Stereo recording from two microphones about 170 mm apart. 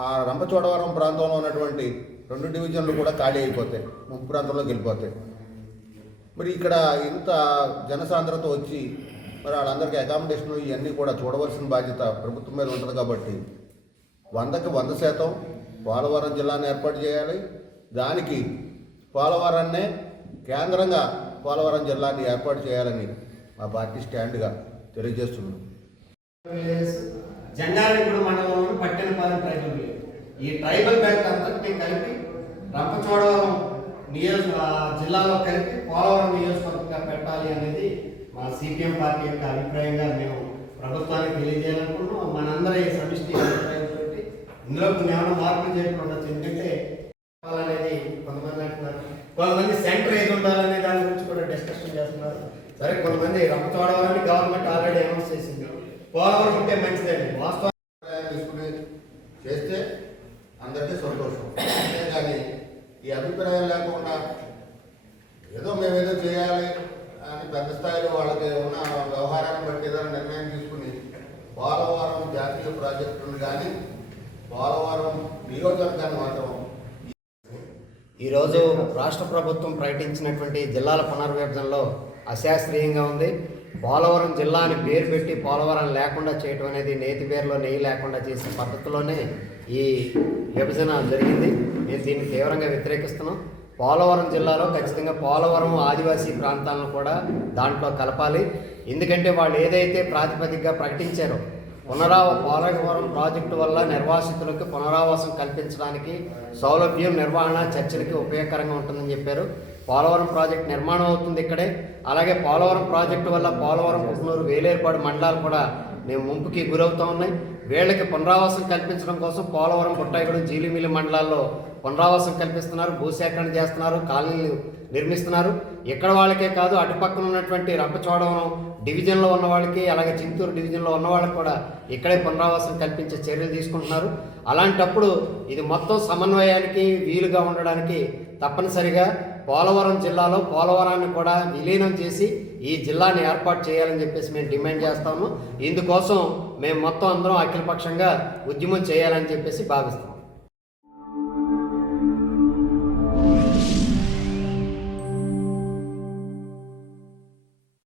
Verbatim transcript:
ఆ రంపచోడవరం ప్రాంతంలో ఉన్నటువంటి రెండు డివిజన్లు కూడా ఖాళీ అయిపోతాయి, ముంపు ప్రాంతంలోకి వెళ్ళిపోతాయి. మరి ఇక్కడ ఇంత జనసాంద్రత వచ్చి మరి వాళ్ళందరికీ అకామిడేషన్ ఇవన్నీ కూడా చూడవలసిన బాధ్యత ప్రభుత్వం మీద ఉంటుంది. కాబట్టి వందకి వంద శాతం పోలవరం జిల్లాను ఏర్పాటు చేయాలి. దానికి పోలవరాన్నే కేంద్రంగా పోలవరం జిల్లాని ఏర్పాటు చేయాలని మా పార్టీ స్టాండ్గా తెలియజేస్తున్నాం. జంగారెడ్డి మండలంలో పట్టెనపాలెం ట్రైబల్ విలేజ్, ఈ ట్రైబల్ బ్యాంక్ అంతటినీ కలిపి రంపచోడవరం నియోజక జిల్లాలో కలిపి పోలవరం నియోజకవర్గంగా పెట్టాలి అనేది మా సిపిఎం పార్టీ యొక్క అభిప్రాయంగా మేము ప్రభుత్వానికి తెలియజేయాలనుకుంటున్నాం. మనందరూ ఈ సమిష్టి అభిప్రాయంతో ఇందులో కొన్ని ఏమైనా మార్పులు చేయకుండా ఎందుకంటే అనేది కొంతమంది అంటున్నారు, కొంతమంది సెంటర్ ఏది ఉండాలనే దాని గురించి కూడా డిస్కషన్ చేస్తున్నారు. సరే, కొంతమంది రంపచోడవరాన్ని గవర్నమెంట్ ఆల్రెడీ అనౌన్స్ చేసింది, పోలవరం ఉంటే మంచిదండి. వాస్తవాన్ని తీసుకుని చేస్తే అందరికీ సంతోషం. అంతేగాని ఈ అభిప్రాయం లేకుండా ఏదో మేమేదో చేయాలి అని పెద్ద స్థాయిలో వాళ్ళకి ఉన్న వ్యవహారాన్ని బట్టి ఏదైనా నిర్ణయం తీసుకుని పోలవరం జాతీయ ప్రాజెక్టును కానీ పోలవరం నియోజకవర్గాన్ని మాత్రం ఈరోజు రాష్ట్ర ప్రభుత్వం ప్రకటించినటువంటి జిల్లాల పునర్విభజనలో అశాస్త్రీయంగా ఉంది. పోలవరం జిల్లా అని పేరు పెట్టి పోలవరం లేకుండా చేయటం అనేది నేతి పేరులో నెయ్యి లేకుండా చేసిన పద్ధతిలోనే ఈ విభజన జరిగింది. మేము దీన్ని తీవ్రంగా వ్యతిరేకిస్తున్నాం. పోలవరం జిల్లాలో ఖచ్చితంగా పోలవరం ఆదివాసీ ప్రాంతాలను కూడా దాంట్లో కలపాలి. ఎందుకంటే వాళ్ళు ఏదైతే ప్రాతిపదికగా ప్రకటించారో పునరావ పోలవరం ప్రాజెక్టు వల్ల నిర్వాసితులకు పునరావాసం కల్పించడానికి సౌలభ్యం, నిర్వహణ, చర్చలకి ఉపయోగకరంగా ఉంటుందని చెప్పారు. పోలవరం ప్రాజెక్టు నిర్మాణం అవుతుంది ఇక్కడే. అలాగే పోలవరం ప్రాజెక్టు వల్ల పోలవరం, పుట్నూరు, వేలేరుపాడు మండలాలు కూడా మేము ముంపుకి గురవుతూ ఉన్నాయి. వీళ్ళకి పునరావాసం కల్పించడం కోసం పోలవరం, బుట్టాయిగూడెం, జీలిమిల్లి మండలాల్లో పునరావాసం కల్పిస్తున్నారు, భూసేకరణ చేస్తున్నారు, కాలనీలు నిర్మిస్తున్నారు. ఇక్కడ వాళ్ళకే కాదు, అటుపక్కన ఉన్నటువంటి రంపచోడవరం డివిజన్లో ఉన్న వాళ్ళకి, అలాగే చింతూరు డివిజన్లో ఉన్న వాళ్ళకి కూడా ఇక్కడే పునరావాసం కల్పించే చర్యలు తీసుకుంటున్నారు. అలాంటప్పుడు ఇది మొత్తం సమన్వయానికి వీలుగా ఉండడానికి తప్పనిసరిగా పోలవరం జిల్లాలో పోలవరాన్ని కూడా విలీనం చేసి ఈ జిల్లాని ఏర్పాటు చేయాలని చెప్పేసి మేము డిమాండ్ చేస్తాము. ఇందుకోసం మేము మొత్తం అందరం అఖిలపక్షంగా ఉద్యమం చేయాలని చెప్పేసి భావిస్తాం.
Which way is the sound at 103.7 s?
35° left (ahead or behind).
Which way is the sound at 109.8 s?
30° left (ahead or behind).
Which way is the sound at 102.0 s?
30° left (ahead or behind).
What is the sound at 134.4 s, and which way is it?
A man's voice, 30° left (ahead or behind).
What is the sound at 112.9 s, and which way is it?
A man's voice, 30° left (ahead or behind).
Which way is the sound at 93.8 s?
30° left (ahead or behind).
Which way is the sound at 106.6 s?
30° left (ahead or behind).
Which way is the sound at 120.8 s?
35° left (ahead or behind).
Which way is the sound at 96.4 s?
35° left (ahead or behind).